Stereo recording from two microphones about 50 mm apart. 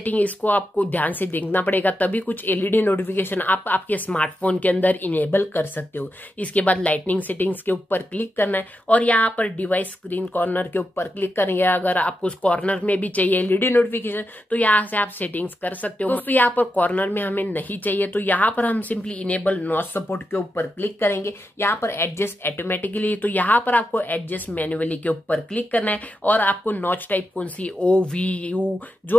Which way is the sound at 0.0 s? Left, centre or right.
Left.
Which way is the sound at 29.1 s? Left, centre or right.
Left.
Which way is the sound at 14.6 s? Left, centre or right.
Left.